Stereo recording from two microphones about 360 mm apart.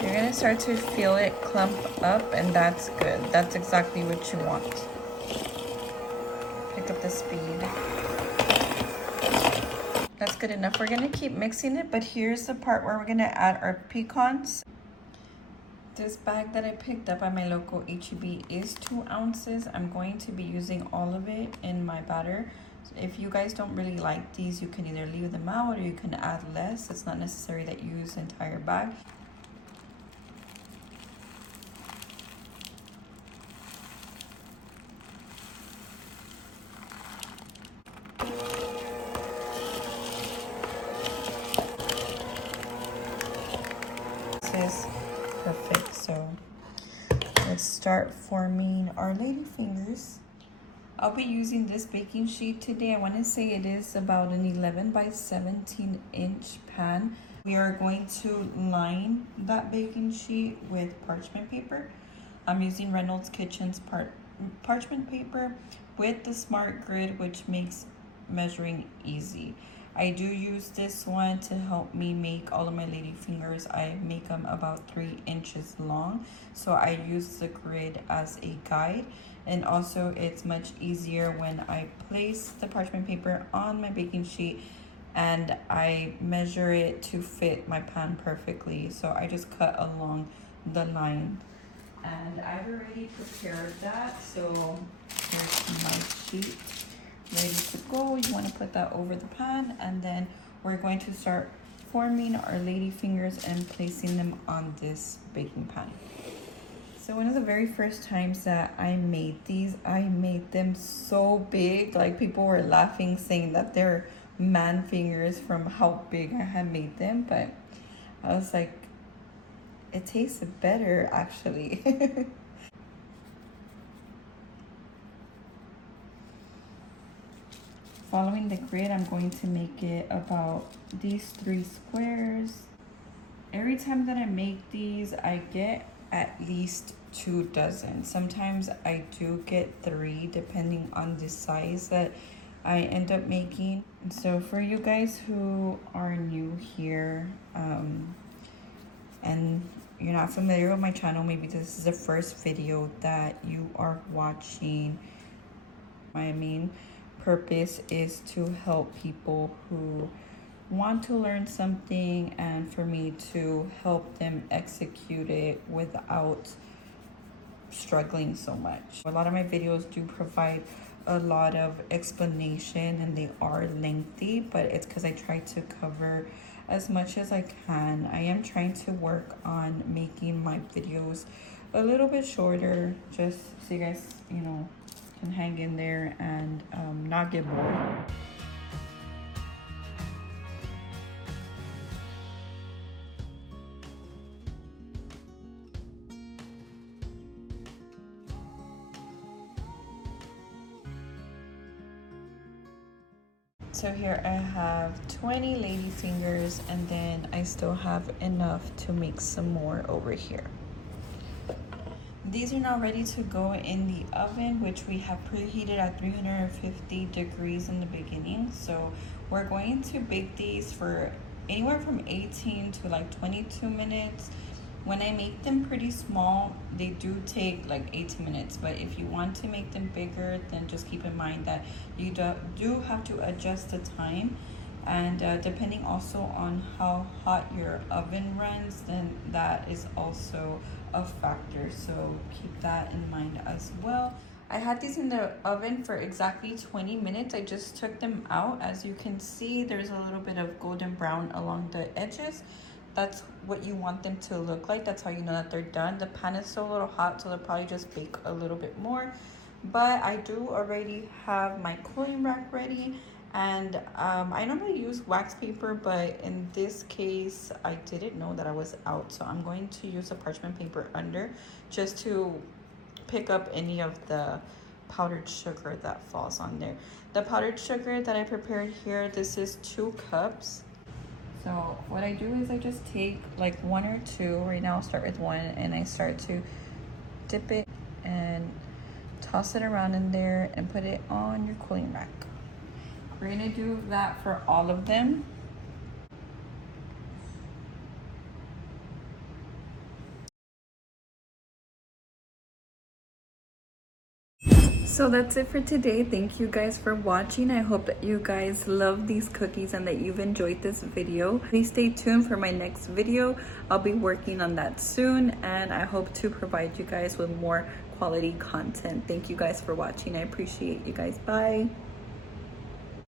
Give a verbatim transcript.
You're gonna start to feel it clump up, and that's good. That's exactly what you want. Pick up the speed. That's good enough. We're gonna keep mixing it, but here's the part where we're gonna add our pecans. This bag that I picked up at my local H E B is two ounces. I'm going to be using all of it in my batter. So if you guys don't really like these, you can either leave them out or you can add less. It's not necessary that you use the entire bag. This is perfect. So let's start forming our lady fingers. I'll be using this baking sheet today. I want to say it is about an eleven by seventeen inch pan. We are going to line that baking sheet with parchment paper. I'm using Reynolds Kitchens par parchment paper with the Smart Grid, which makes measuring easy. I do use this one to help me make all of my lady fingers. I make them about three inches long, so I use the grid as a guide. And also it's much easier when I place the parchment paper on my baking sheet and I measure it to fit my pan perfectly. So I just cut along the line. And I've already prepared that, so here's my sheet ready to go. You want to put that over the pan, and then we're going to start forming our lady fingers and placing them on this baking pan. So one of the very first times that I made these, I made them so big, like people were laughing, saying that they're man fingers from how big I had made them. But I was like, it tasted better actually. Following the grid, I'm going to make it about these three squares. Every time that I make these, I get at least two dozen. Sometimes I do get three, depending on the size that I end up making. So for you guys who are new here, um, and you're not familiar with my channel, maybe this is the first video that you are watching, my main purpose is to help people who want to learn something and for me to help them execute it without struggling so much. A lot of my videos do provide a lot of explanation and they are lengthy, but it's because I try to cover as much as I can. I am trying to work on making my videos a little bit shorter, just so you guys, you know, can hang in there and um, not get bored. So here I have twenty ladyfingers, and then I still have enough to make some more over here. These are now ready to go in the oven, which we have preheated at three hundred fifty degrees in the beginning. So we're going to bake these for anywhere from eighteen to like twenty-two minutes. When I make them pretty small, they do take like eighteen minutes, but if you want to make them bigger, then just keep in mind that you do, do have to adjust the time. And uh, depending also on how hot your oven runs, then that is also a factor. So keep that in mind as well. I had these in the oven for exactly twenty minutes. I just took them out. As you can see, there's a little bit of golden brown along the edges. That's what you want them to look like. That's how you know that they're done. The pan is still a little hot, so they'll probably just bake a little bit more. But I do already have my cooling rack ready. And um, I normally use wax paper, but in this case, I didn't know that I was out. So I'm going to use a parchment paper under just to pick up any of the powdered sugar that falls on there. The powdered sugar that I prepared here, this is two cups. So what I do is I just take like one or two. Right now I'll start with one, and I start to dip it and toss it around in there and put it on your cooling rack. We're gonna do that for all of them. So that's it for today. Thank you guys for watching. I hope that you guys love these cookies and that you've enjoyed this video. Please stay tuned for my next video. I'll be working on that soon, and I hope to provide you guys with more quality content. Thank you guys for watching. I appreciate you guys. Bye.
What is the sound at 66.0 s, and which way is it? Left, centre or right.
A woman's voice, centre.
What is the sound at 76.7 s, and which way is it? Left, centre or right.
Speech, centre.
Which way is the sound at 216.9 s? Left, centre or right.
Centre.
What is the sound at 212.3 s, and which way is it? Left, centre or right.
A woman's voice, centre.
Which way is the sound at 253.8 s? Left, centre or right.
Centre.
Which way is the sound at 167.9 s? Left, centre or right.
Left.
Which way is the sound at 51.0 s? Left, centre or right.
Centre.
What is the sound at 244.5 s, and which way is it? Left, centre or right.
A woman's voice, centre.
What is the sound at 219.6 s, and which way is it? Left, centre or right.
A woman's voice, centre.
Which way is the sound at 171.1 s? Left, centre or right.
Left.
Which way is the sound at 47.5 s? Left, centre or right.
Centre.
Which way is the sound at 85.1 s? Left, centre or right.
Centre.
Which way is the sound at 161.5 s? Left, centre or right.
Left.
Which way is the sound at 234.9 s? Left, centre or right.
Centre.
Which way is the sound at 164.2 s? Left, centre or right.
Left.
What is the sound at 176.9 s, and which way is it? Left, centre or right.
Speech, left.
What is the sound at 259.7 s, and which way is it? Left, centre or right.
A woman's voice, centre.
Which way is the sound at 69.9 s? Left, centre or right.
Centre.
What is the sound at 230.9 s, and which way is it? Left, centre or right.
A woman's voice, centre.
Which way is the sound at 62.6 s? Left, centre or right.
Centre.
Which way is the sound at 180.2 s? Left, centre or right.
Left.